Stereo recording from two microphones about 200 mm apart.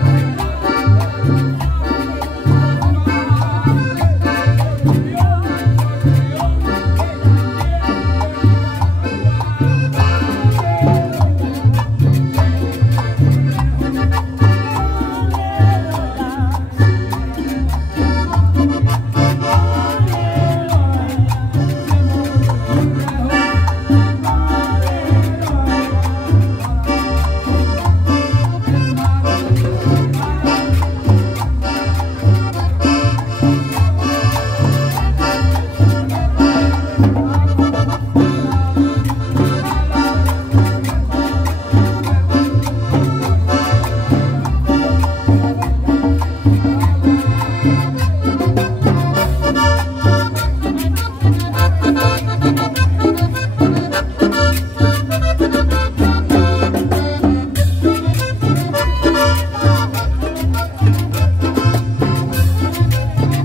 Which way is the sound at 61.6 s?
40° left (ahead or behind).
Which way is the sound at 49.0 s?
40° left (ahead or behind).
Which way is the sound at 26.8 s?
35° left (ahead or behind).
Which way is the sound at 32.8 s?
40° left (ahead or behind).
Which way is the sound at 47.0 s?
40° left (ahead or behind).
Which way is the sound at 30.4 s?
40° left (ahead or behind).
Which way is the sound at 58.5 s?
35° left (ahead or behind).